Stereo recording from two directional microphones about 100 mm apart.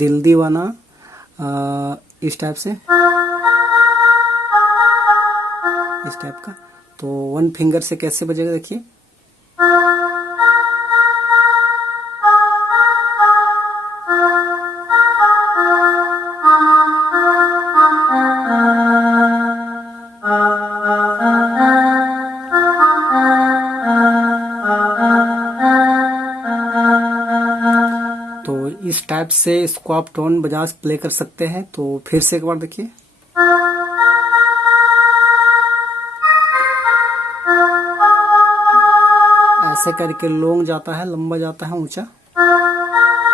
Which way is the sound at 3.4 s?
Centre (ahead or behind).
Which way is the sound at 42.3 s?
15° right (ahead or behind).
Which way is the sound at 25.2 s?
10° left (ahead or behind).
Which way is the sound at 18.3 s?
10° right (ahead or behind).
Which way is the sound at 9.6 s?
20° right (ahead or behind).